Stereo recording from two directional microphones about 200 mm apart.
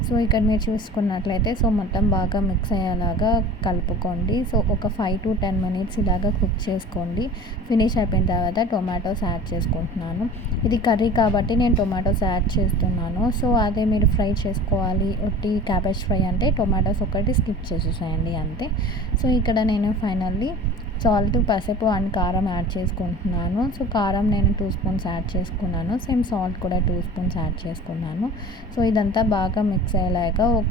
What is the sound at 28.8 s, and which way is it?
A woman's voice, 20° left (ahead or behind).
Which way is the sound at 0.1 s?
20° left (ahead or behind).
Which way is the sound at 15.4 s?
25° left (ahead or behind).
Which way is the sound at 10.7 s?
20° left (ahead or behind).